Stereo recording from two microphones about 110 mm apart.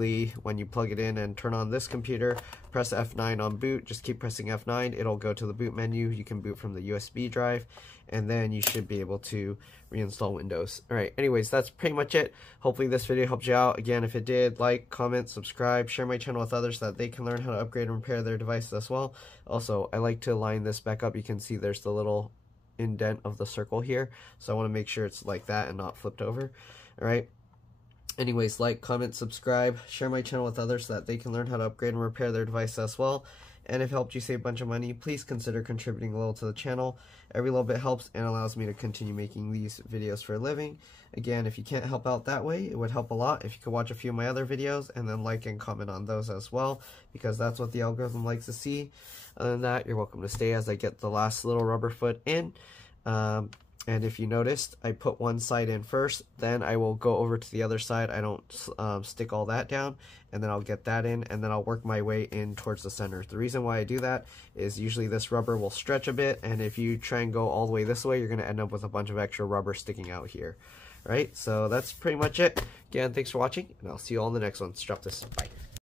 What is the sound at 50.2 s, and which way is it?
Speech, 20° left (ahead or behind).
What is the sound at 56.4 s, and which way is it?
Speech, 15° left (ahead or behind).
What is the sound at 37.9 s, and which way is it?
Speech, 15° left (ahead or behind).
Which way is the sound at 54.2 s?
30° left (ahead or behind).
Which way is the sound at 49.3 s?
10° left (ahead or behind).